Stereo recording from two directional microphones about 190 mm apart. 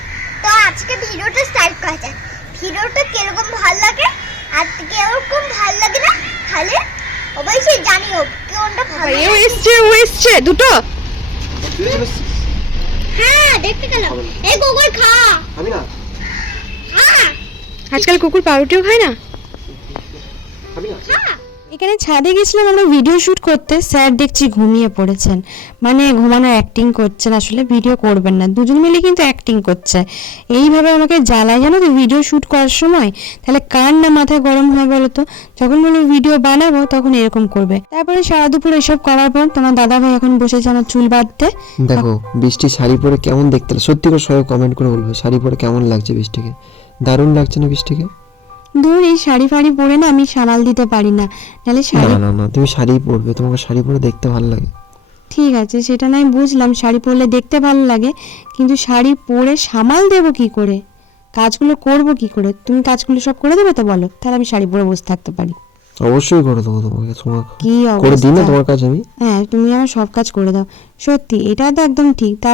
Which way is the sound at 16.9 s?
40° right (ahead or behind).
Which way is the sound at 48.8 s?
45° left (ahead or behind).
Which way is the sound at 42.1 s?
25° left (ahead or behind).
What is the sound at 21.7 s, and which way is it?
A woman's voice, 50° left (ahead or behind).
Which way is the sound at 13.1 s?
45° right (ahead or behind).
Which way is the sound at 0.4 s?
5° left (ahead or behind).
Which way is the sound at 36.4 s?
45° left (ahead or behind).